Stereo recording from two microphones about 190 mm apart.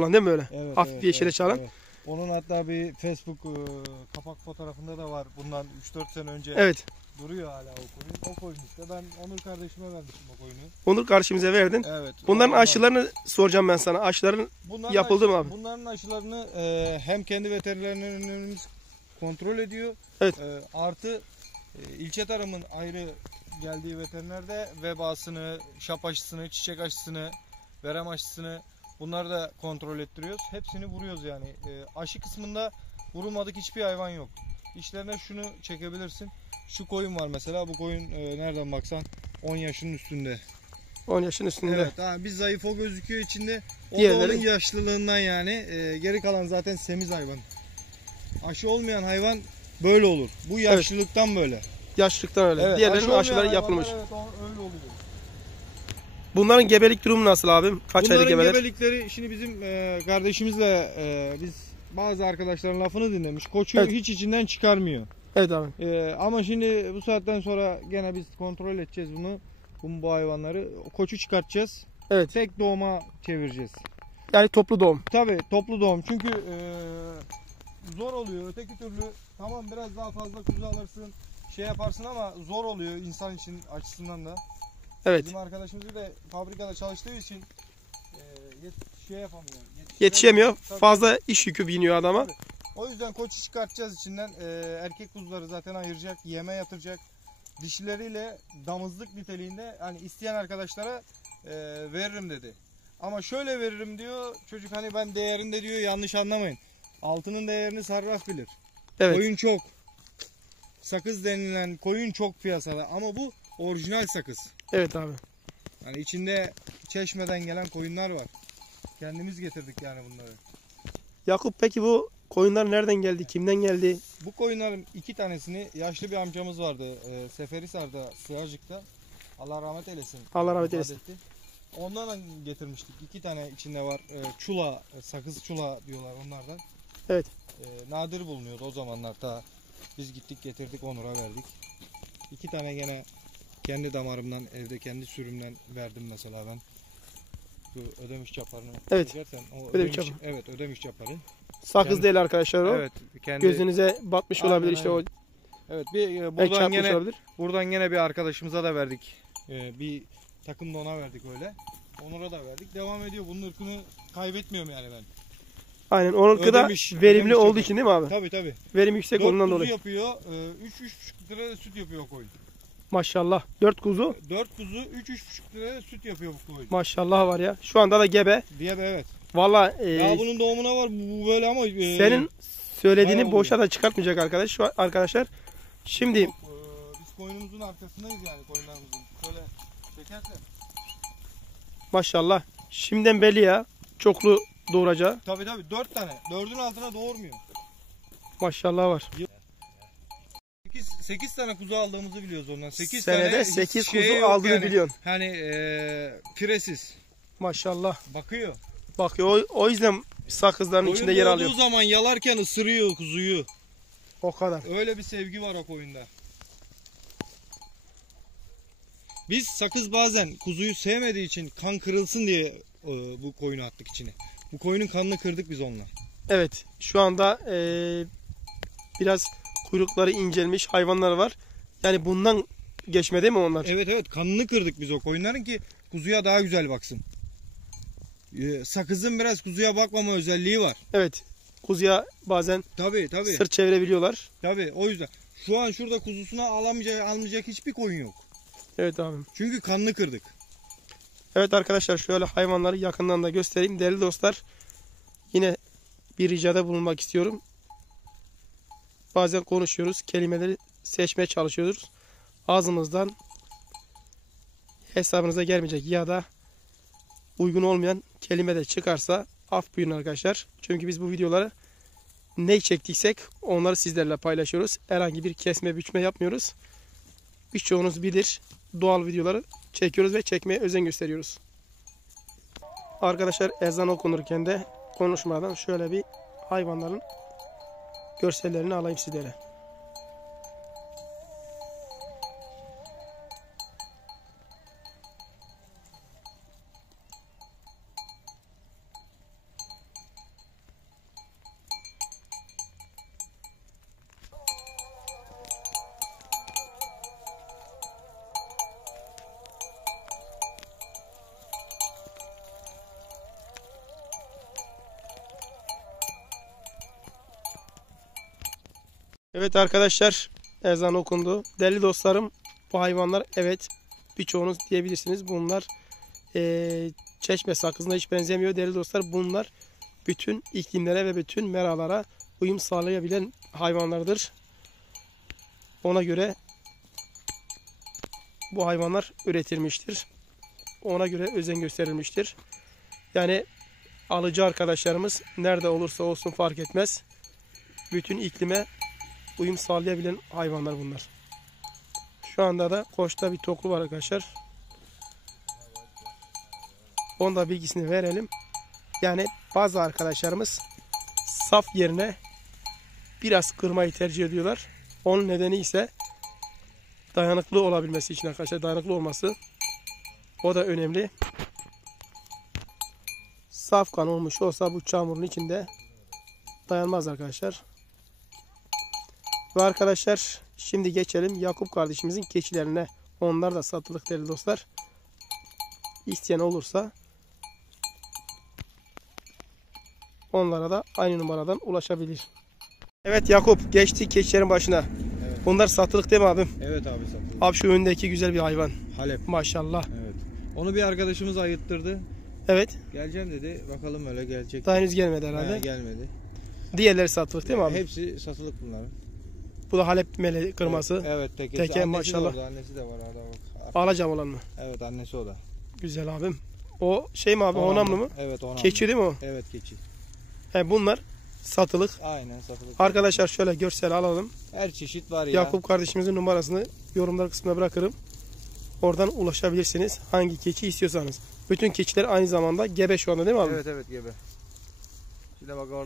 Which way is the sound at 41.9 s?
65° right (ahead or behind).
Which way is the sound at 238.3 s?
60° right (ahead or behind).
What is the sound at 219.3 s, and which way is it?
Speech, 55° right (ahead or behind).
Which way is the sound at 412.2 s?
40° left (ahead or behind).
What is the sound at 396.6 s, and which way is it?
Speech, 45° left (ahead or behind).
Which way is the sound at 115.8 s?
70° right (ahead or behind).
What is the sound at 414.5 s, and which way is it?
Speech, 35° left (ahead or behind).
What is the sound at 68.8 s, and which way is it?
Speech, 50° left (ahead or behind).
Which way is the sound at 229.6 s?
5° right (ahead or behind).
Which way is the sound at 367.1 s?
10° right (ahead or behind).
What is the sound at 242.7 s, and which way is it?
Speech, 65° right (ahead or behind).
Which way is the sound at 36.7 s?
30° right (ahead or behind).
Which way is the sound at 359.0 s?
15° right (ahead or behind).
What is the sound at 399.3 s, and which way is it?
Speech, 5° right (ahead or behind).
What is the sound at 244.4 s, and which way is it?
Speech, 70° right (ahead or behind).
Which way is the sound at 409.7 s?
10° right (ahead or behind).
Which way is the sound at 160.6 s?
50° right (ahead or behind).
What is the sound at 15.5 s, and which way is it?
Speech, 20° right (ahead or behind).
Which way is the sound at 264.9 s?
5° right (ahead or behind).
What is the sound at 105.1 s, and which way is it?
Speech, 35° right (ahead or behind).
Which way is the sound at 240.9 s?
5° right (ahead or behind).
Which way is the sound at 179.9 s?
50° right (ahead or behind).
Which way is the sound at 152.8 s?
20° right (ahead or behind).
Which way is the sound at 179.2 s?
Centre (ahead or behind).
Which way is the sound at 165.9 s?
10° right (ahead or behind).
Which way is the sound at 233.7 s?
55° right (ahead or behind).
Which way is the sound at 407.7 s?
40° left (ahead or behind).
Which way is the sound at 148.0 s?
40° right (ahead or behind).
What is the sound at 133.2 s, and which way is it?
Speech, 40° right (ahead or behind).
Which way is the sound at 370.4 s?
15° right (ahead or behind).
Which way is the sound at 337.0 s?
40° right (ahead or behind).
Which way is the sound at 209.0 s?
10° right (ahead or behind).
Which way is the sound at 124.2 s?
50° right (ahead or behind).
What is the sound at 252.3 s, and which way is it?
Speech, 5° right (ahead or behind).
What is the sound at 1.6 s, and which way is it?
Speech, 50° left (ahead or behind).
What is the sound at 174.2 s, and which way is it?
Speech, 50° right (ahead or behind).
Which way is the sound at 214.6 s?
65° right (ahead or behind).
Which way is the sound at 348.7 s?
55° right (ahead or behind).